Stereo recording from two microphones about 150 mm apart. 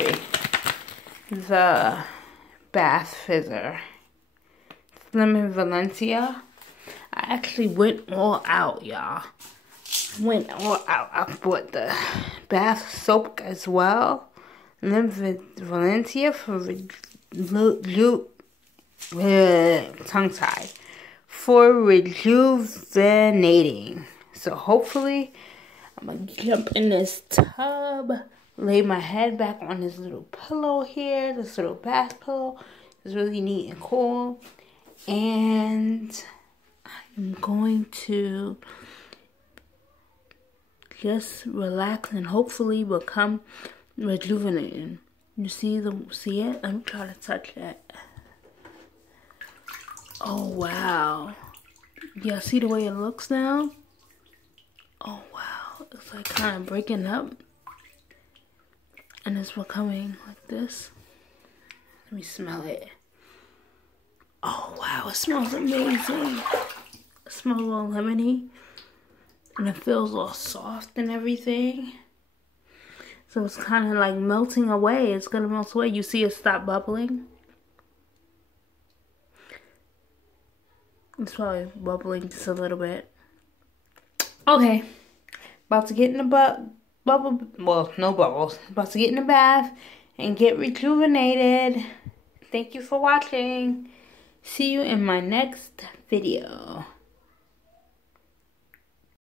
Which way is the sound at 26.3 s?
40° right (ahead or behind).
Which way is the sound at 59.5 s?
15° left (ahead or behind).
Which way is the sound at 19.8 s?
5° right (ahead or behind).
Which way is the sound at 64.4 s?
5° left (ahead or behind).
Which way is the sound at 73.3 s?
20° left (ahead or behind).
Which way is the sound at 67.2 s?
10° right (ahead or behind).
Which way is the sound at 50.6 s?
15° left (ahead or behind).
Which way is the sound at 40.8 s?
15° left (ahead or behind).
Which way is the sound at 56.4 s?
15° left (ahead or behind).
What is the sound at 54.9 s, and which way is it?
Whispering, 10° left (ahead or behind).